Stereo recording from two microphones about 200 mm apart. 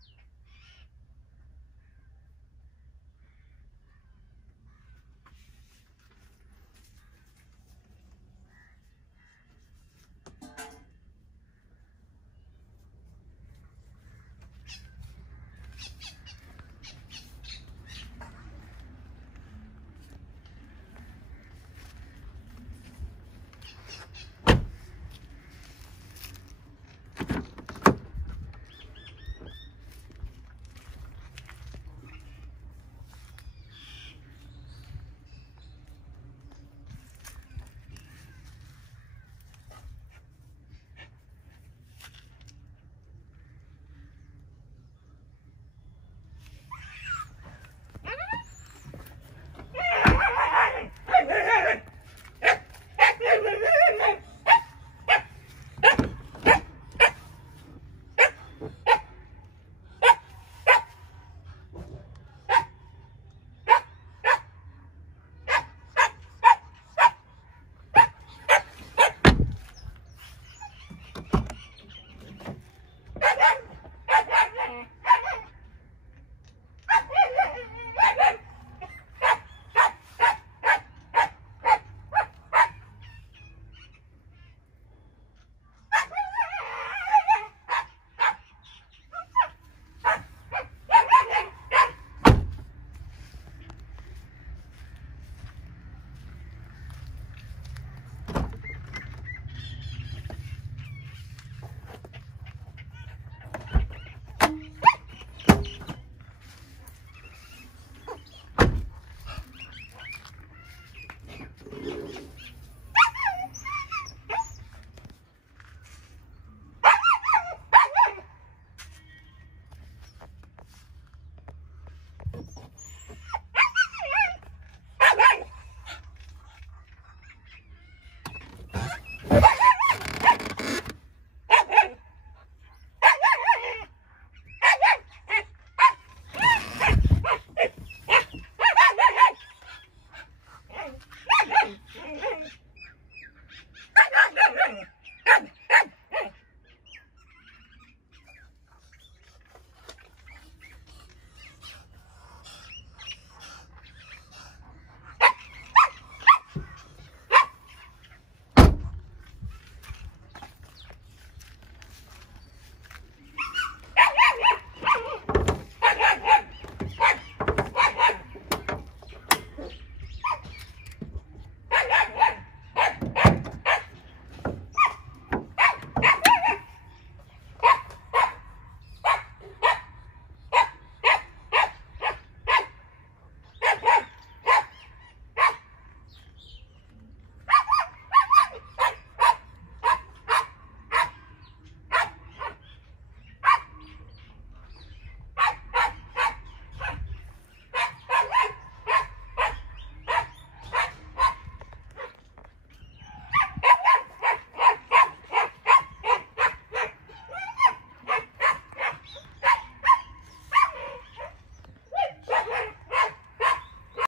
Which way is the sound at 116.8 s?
25° right (ahead or behind).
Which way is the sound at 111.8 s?
25° right (ahead or behind).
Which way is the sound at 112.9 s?
30° right (ahead or behind).